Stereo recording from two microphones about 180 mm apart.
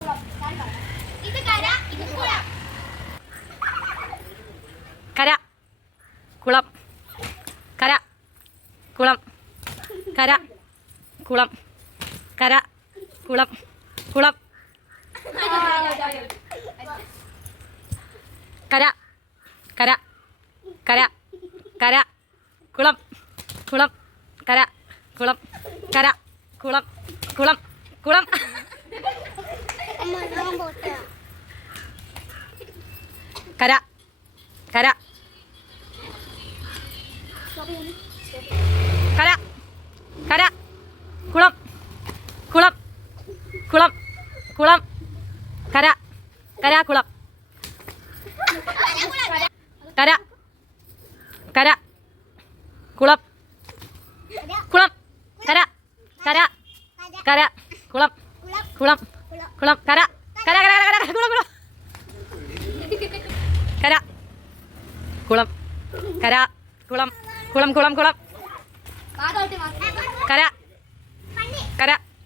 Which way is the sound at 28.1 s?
30° right (ahead or behind).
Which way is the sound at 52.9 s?
5° right (ahead or behind).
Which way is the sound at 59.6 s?
Centre (ahead or behind).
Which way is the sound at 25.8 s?
25° right (ahead or behind).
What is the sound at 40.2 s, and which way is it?
Quack, 5° right (ahead or behind).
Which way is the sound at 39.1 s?
5° right (ahead or behind).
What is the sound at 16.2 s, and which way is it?
Hands, centre (ahead or behind).